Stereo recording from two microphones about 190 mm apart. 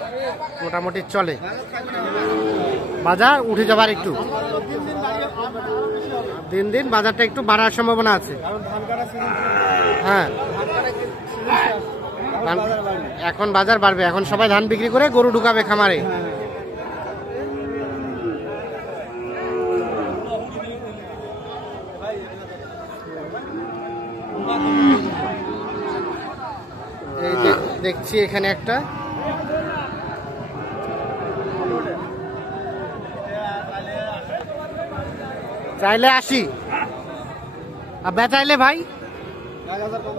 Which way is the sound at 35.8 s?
10° left (ahead or behind).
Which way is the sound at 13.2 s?
Centre (ahead or behind).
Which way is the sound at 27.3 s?
20° left (ahead or behind).